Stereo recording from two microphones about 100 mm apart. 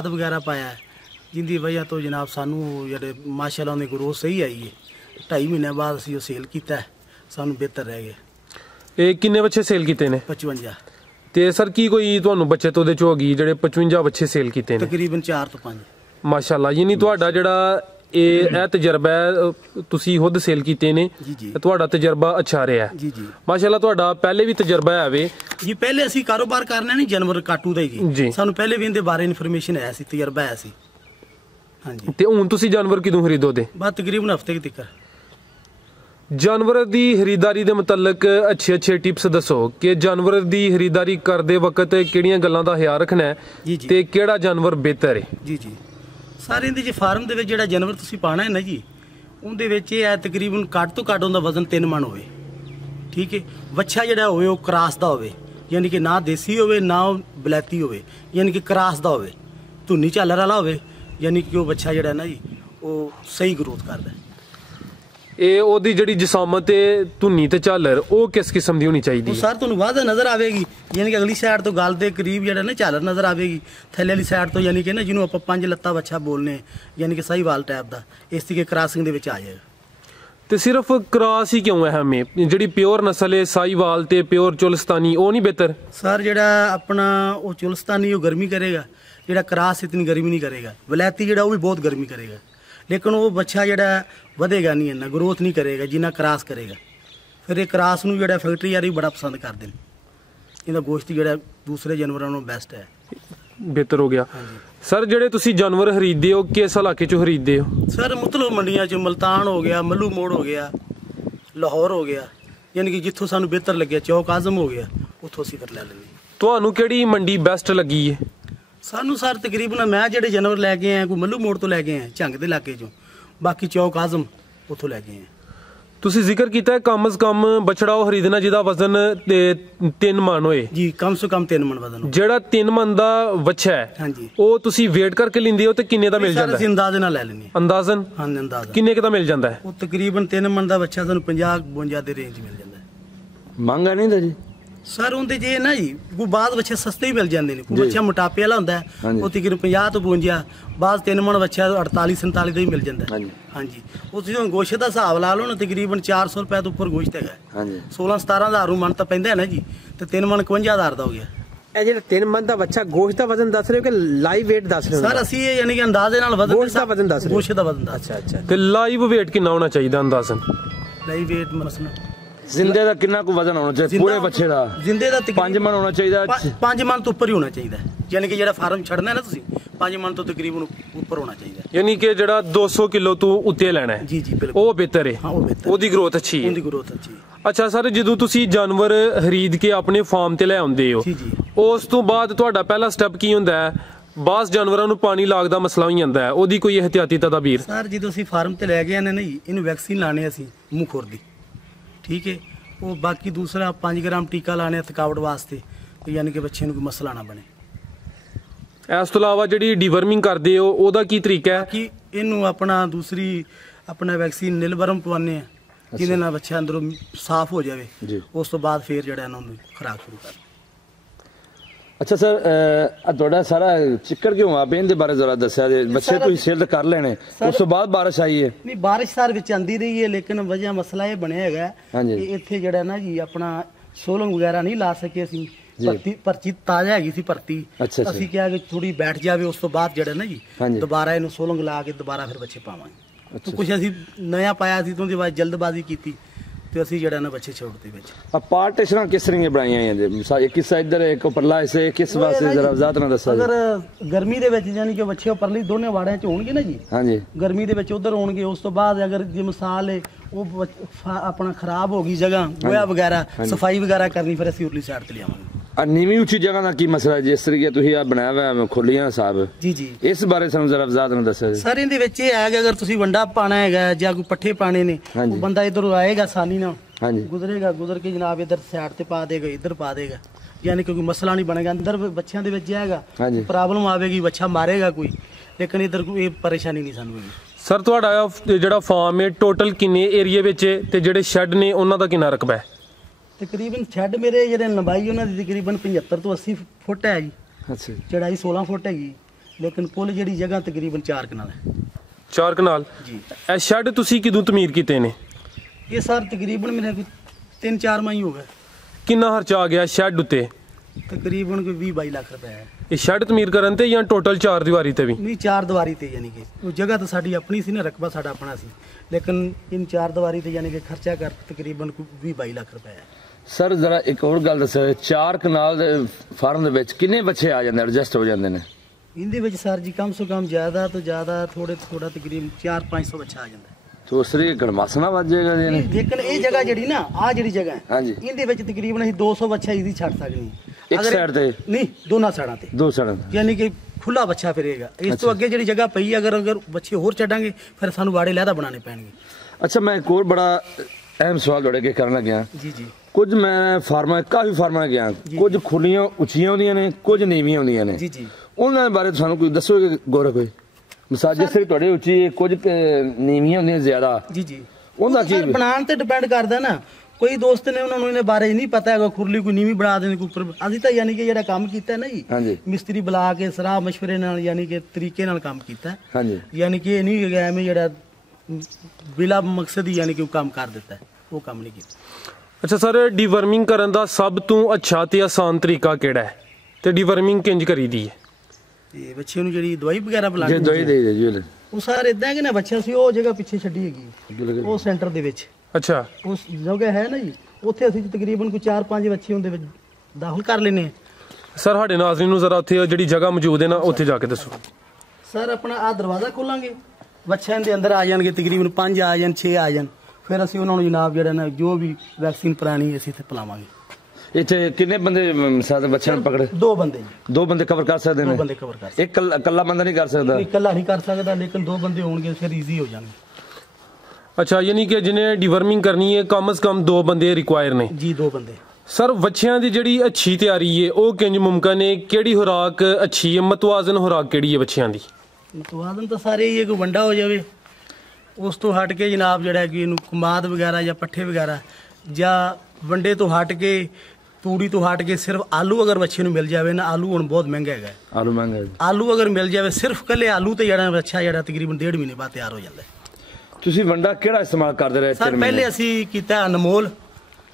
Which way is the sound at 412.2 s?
15° right (ahead or behind).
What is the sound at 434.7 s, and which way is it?
A man's voice, 5° right (ahead or behind).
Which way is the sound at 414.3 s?
45° left (ahead or behind).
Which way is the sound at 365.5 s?
Centre (ahead or behind).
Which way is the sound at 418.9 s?
45° left (ahead or behind).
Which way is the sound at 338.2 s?
10° right (ahead or behind).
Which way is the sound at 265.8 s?
40° left (ahead or behind).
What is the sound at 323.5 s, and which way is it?
Speech, 45° left (ahead or behind).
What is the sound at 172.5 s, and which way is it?
A man's voice, 40° left (ahead or behind).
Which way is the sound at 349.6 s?
45° left (ahead or behind).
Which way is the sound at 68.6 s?
5° right (ahead or behind).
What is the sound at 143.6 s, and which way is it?
Speech, 40° left (ahead or behind).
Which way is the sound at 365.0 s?
45° left (ahead or behind).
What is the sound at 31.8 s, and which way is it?
A man's voice, 5° right (ahead or behind).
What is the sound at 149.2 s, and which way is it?
A man's voice, centre (ahead or behind).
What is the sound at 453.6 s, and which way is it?
A man's voice, 45° left (ahead or behind).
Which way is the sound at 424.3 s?
10° right (ahead or behind).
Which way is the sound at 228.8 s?
10° right (ahead or behind).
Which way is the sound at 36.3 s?
10° right (ahead or behind).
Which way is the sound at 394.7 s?
5° right (ahead or behind).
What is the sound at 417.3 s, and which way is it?
A man's voice, 45° left (ahead or behind).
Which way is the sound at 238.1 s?
10° right (ahead or behind).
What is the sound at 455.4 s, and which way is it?
A man's voice, centre (ahead or behind).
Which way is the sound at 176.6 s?
Centre (ahead or behind).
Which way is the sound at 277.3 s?
Centre (ahead or behind).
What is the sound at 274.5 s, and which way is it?
A man's voice, centre (ahead or behind).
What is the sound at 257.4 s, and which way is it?
A man's voice, 5° right (ahead or behind).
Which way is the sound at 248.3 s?
45° left (ahead or behind).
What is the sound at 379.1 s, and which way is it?
A man's voice, 5° right (ahead or behind).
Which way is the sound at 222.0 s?
40° left (ahead or behind).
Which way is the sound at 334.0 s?
50° left (ahead or behind).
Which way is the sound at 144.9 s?
Centre (ahead or behind).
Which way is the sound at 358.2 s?
45° left (ahead or behind).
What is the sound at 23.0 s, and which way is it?
A man's voice, centre (ahead or behind).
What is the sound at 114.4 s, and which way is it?
Speech, centre (ahead or behind).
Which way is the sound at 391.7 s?
Centre (ahead or behind).